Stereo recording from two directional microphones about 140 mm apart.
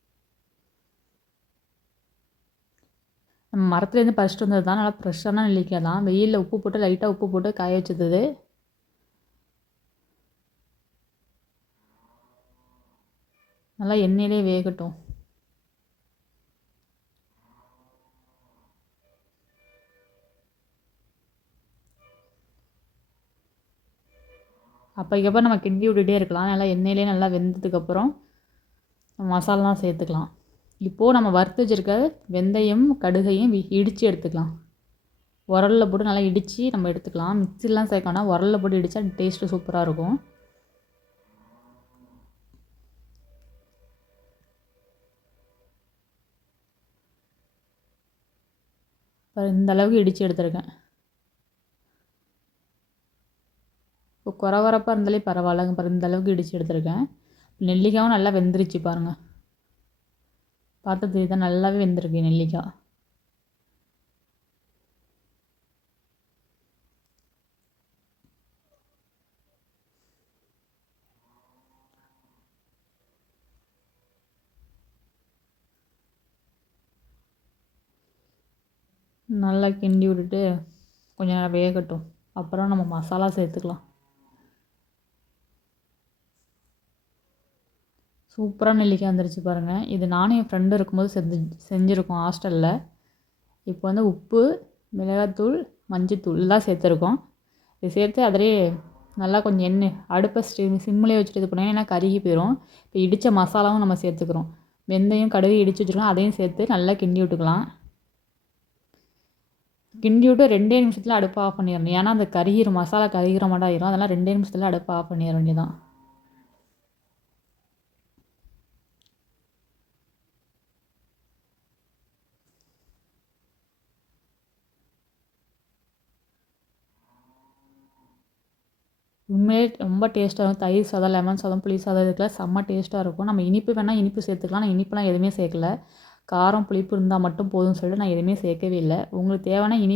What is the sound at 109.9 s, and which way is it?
Speech, 40° left (ahead or behind).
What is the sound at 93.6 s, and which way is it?
Speech, 40° left (ahead or behind).